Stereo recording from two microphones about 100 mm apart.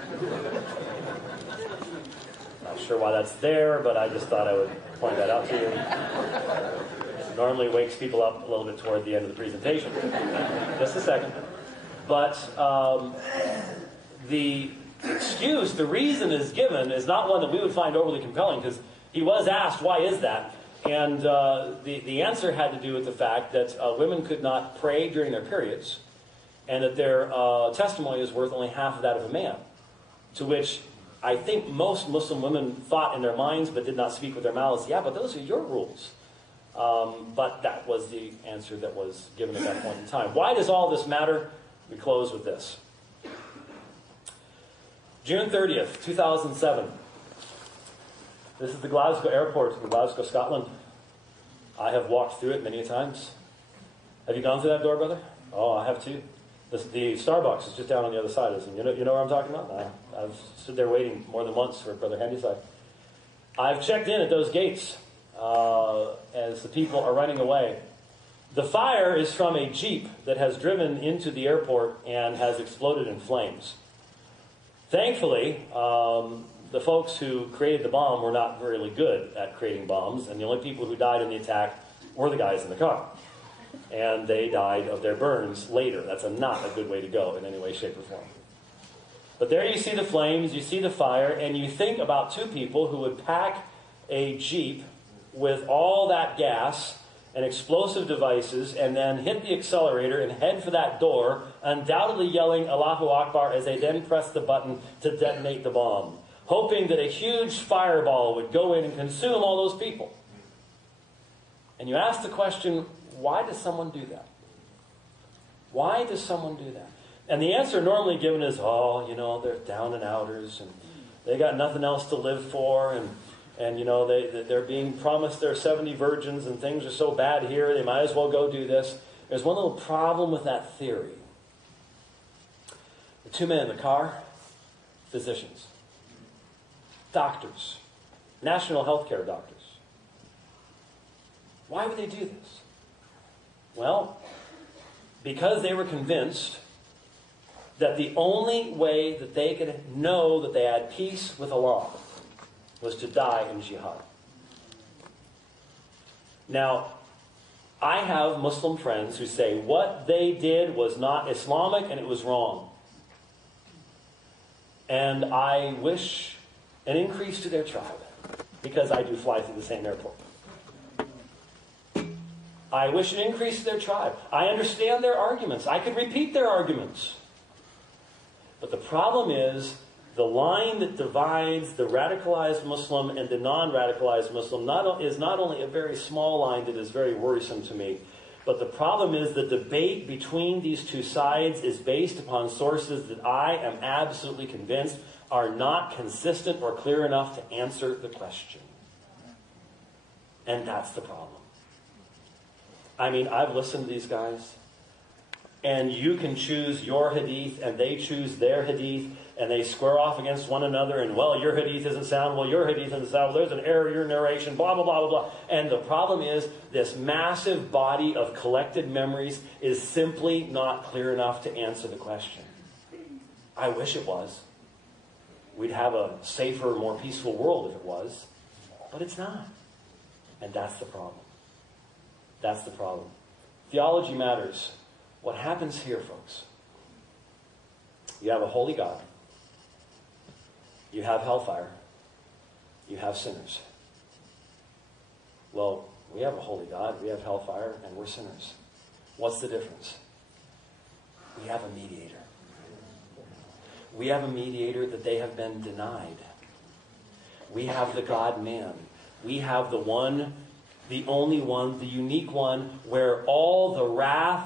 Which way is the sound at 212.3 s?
15° right (ahead or behind).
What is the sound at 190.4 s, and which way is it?
A man's voice, 20° right (ahead or behind).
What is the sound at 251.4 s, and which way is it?
A man's voice, centre (ahead or behind).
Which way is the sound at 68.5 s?
Centre (ahead or behind).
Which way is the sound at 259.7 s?
15° right (ahead or behind).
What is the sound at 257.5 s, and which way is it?
A man's voice, centre (ahead or behind).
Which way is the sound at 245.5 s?
15° right (ahead or behind).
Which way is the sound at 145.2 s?
Centre (ahead or behind).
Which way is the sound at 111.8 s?
Centre (ahead or behind).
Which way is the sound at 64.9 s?
15° right (ahead or behind).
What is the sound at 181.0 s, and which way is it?
A man's voice, 5° right (ahead or behind).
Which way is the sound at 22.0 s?
Centre (ahead or behind).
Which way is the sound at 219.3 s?
10° right (ahead or behind).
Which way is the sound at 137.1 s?
5° right (ahead or behind).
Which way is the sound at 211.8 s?
Centre (ahead or behind).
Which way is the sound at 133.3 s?
Centre (ahead or behind).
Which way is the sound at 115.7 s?
Centre (ahead or behind).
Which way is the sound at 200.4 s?
Centre (ahead or behind).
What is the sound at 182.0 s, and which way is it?
A man's voice, 20° right (ahead or behind).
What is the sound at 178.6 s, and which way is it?
A man's voice, 15° right (ahead or behind).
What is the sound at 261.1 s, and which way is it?
A man's voice, 5° right (ahead or behind).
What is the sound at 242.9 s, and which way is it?
A man's voice, centre (ahead or behind).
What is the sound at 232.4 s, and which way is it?
A man's voice, 15° right (ahead or behind).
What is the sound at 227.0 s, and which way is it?
A man's voice, 15° right (ahead or behind).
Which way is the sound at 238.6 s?
Centre (ahead or behind).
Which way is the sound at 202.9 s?
5° right (ahead or behind).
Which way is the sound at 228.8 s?
15° right (ahead or behind).